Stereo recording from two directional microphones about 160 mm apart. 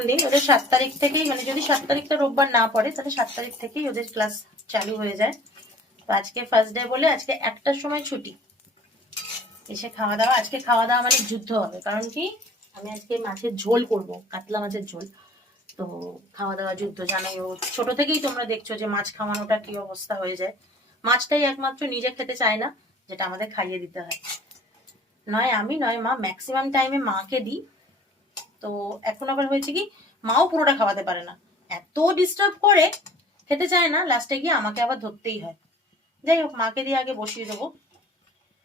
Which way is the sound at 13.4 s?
20° right (ahead or behind).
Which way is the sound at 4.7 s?
15° right (ahead or behind).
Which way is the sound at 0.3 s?
20° right (ahead or behind).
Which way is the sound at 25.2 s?
20° right (ahead or behind).